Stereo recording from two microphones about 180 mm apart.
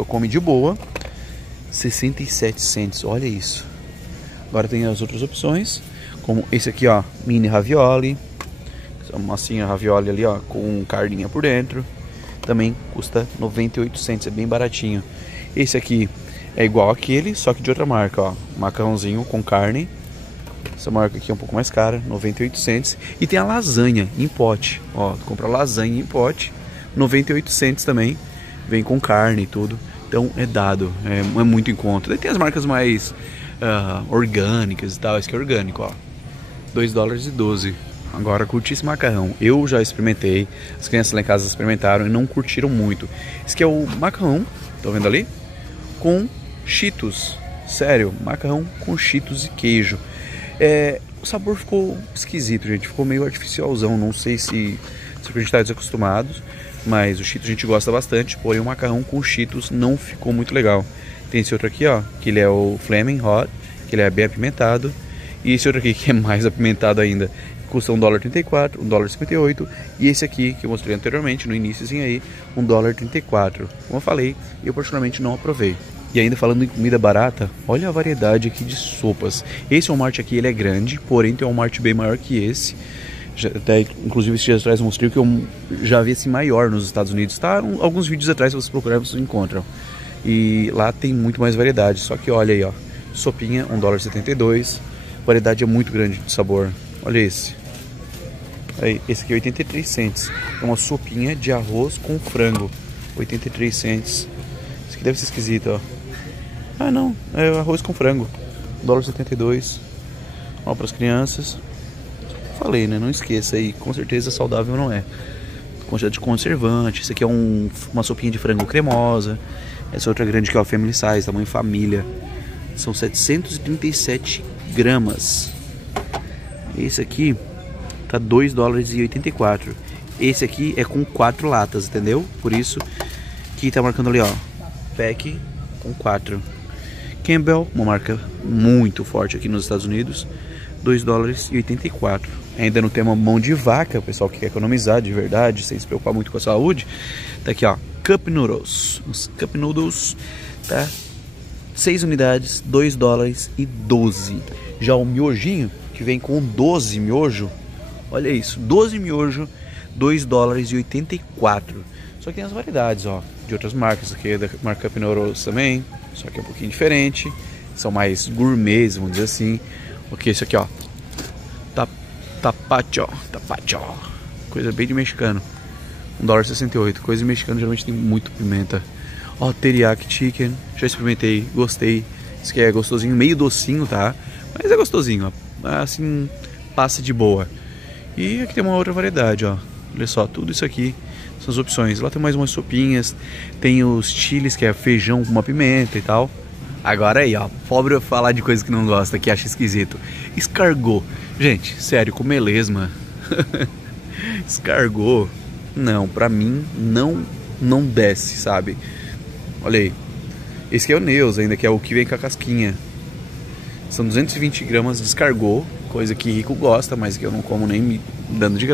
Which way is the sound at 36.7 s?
25° right (ahead or behind).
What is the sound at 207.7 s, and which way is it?
Speech, 10° right (ahead or behind).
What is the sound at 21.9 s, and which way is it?
Speech, 10° right (ahead or behind).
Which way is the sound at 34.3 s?
5° right (ahead or behind).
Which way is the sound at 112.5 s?
10° right (ahead or behind).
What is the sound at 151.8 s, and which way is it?
Speech, 5° left (ahead or behind).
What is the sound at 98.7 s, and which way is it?
Speech, 10° right (ahead or behind).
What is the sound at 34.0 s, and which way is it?
Speech, 10° left (ahead or behind).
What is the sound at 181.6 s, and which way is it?
Speech, 15° right (ahead or behind).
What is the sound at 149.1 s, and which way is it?
Speech, 5° left (ahead or behind).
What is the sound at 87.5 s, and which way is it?
Speech, 10° right (ahead or behind).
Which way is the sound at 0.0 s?
10° right (ahead or behind).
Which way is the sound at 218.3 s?
15° right (ahead or behind).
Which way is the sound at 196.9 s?
5° right (ahead or behind).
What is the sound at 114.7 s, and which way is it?
Speech, 10° left (ahead or behind).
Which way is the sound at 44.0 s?
5° right (ahead or behind).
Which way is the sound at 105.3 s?
10° right (ahead or behind).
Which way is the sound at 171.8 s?
5° right (ahead or behind).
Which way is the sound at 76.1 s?
Centre (ahead or behind).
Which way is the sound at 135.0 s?
5° right (ahead or behind).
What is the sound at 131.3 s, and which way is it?
Speech, 5° right (ahead or behind).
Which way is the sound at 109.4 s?
10° right (ahead or behind).